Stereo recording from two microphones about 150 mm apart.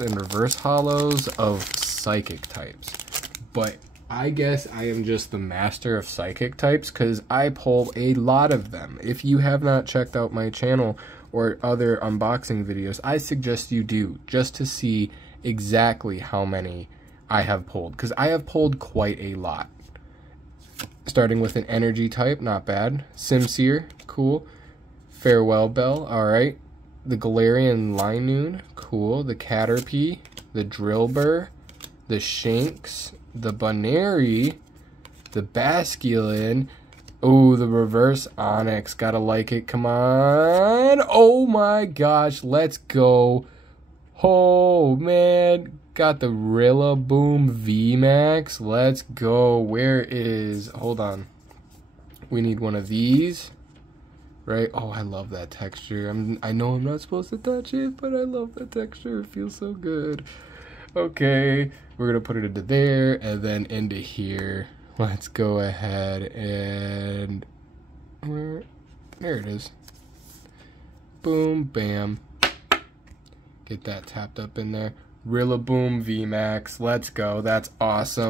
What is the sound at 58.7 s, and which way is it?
Speech, 30° right (ahead or behind).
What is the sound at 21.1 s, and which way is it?
Speech, 35° right (ahead or behind).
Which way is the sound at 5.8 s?
20° right (ahead or behind).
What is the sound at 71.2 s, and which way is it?
Speech, 40° right (ahead or behind).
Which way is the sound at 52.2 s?
30° right (ahead or behind).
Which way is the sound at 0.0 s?
25° right (ahead or behind).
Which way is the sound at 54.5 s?
30° right (ahead or behind).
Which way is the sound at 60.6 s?
10° right (ahead or behind).